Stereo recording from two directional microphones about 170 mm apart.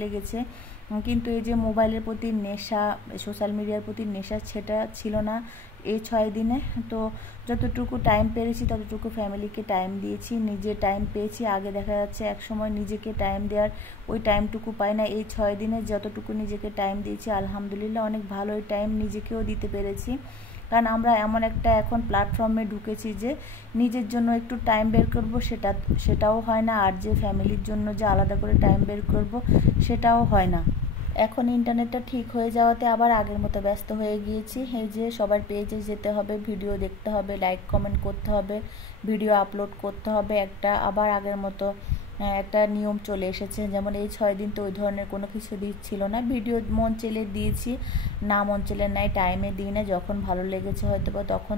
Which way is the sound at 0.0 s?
15° left (ahead or behind).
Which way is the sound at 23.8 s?
15° left (ahead or behind).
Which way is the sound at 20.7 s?
15° left (ahead or behind).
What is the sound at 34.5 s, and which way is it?
A woman's voice, 20° left (ahead or behind).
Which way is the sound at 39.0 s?
25° left (ahead or behind).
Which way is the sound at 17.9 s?
20° left (ahead or behind).